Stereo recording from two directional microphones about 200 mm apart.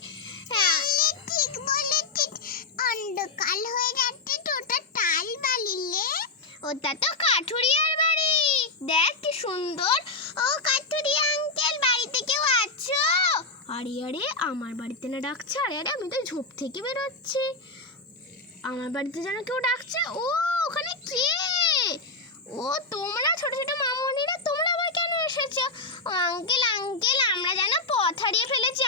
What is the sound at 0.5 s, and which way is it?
Babbling, 25° left (ahead or behind).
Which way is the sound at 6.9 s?
30° left (ahead or behind).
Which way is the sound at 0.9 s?
45° left (ahead or behind).